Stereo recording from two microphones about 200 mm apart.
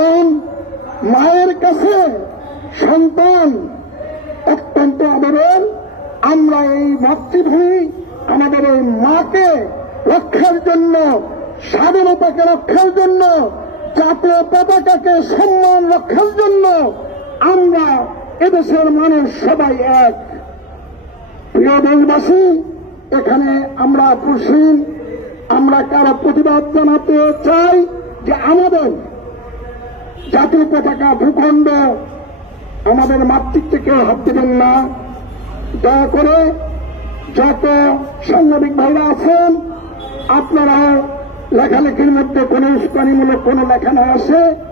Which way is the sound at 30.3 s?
60° left (ahead or behind).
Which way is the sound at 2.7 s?
60° left (ahead or behind).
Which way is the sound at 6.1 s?
60° left (ahead or behind).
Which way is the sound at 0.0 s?
60° left (ahead or behind).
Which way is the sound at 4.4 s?
60° left (ahead or behind).